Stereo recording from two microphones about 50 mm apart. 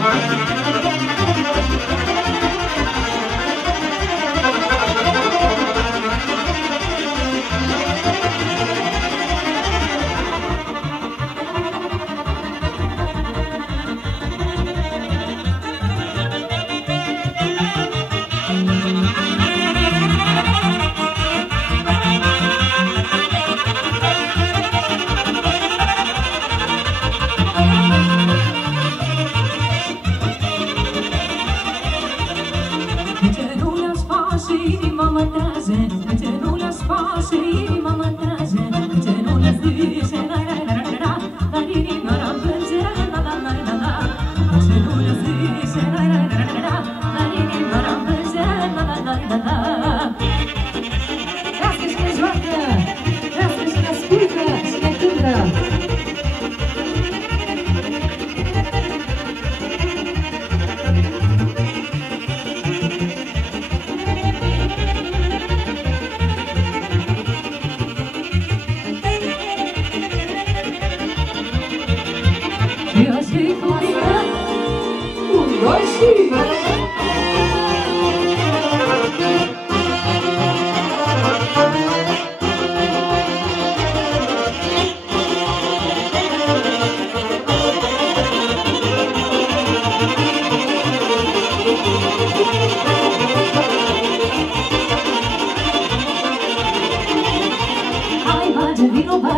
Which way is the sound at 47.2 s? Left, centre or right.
Right.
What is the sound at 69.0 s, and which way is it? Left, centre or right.
Music, right.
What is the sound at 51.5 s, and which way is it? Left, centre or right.
Music, right.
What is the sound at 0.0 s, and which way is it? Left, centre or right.
Music, centre.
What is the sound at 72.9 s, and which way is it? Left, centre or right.
Music, centre.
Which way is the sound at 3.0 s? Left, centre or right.
Centre.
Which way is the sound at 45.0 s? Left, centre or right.
Centre.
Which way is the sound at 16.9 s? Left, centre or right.
Right.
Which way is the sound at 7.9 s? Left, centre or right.
Centre.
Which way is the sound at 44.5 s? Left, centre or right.
Right.